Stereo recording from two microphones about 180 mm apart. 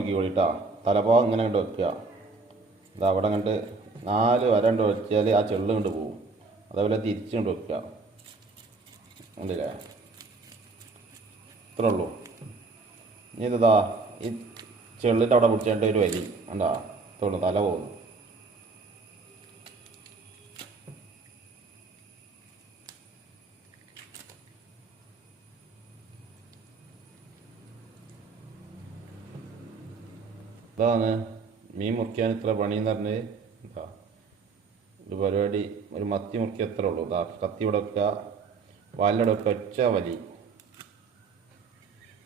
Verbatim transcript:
നോക്കിക്കോളിട്ടാ. തലഭാഗം ഇങ്ങനെ കണ്ട് വെക്കുക. ഇത് അവിടെ കണ്ട് നാല് വര കണ്ട് വെച്ചാൽ ആ ചെള്ള് കണ്ട് പോവും. അതേപോലെ തിരിച്ച് കൊണ്ട് വെക്കുക. ഉണ്ടല്ലേ? ഇത്രേ ഉള്ളൂ. ഇനി ഇതാ ഈ ചെള്ളിൻ്റെ അവിടെ പിടിച്ചേണ്ട ഒരു വരി കണ്ടാ തോന്നു തല പോകുന്നു. ഇതാണ് മീൻ മുറിക്കാൻ ഇത്ര പണിയെന്ന് പറഞ്ഞത്. എന്താ ഒരു പരിപാടി, ഒരു മത്തി മുറിക്കാൻ എത്ര ഉള്ളൂ. ഇതാ കത്തി ഇവിടെ വെക്കുക, വാലിലൂടെ വെക്കുക, ഒച്ച വലി.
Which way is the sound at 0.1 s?
35° right (ahead or behind).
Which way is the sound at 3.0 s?
35° right (ahead or behind).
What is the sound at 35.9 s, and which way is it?
A man's voice, 40° right (ahead or behind).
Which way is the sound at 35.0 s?
40° right (ahead or behind).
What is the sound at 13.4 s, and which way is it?
A man's voice, 35° right (ahead or behind).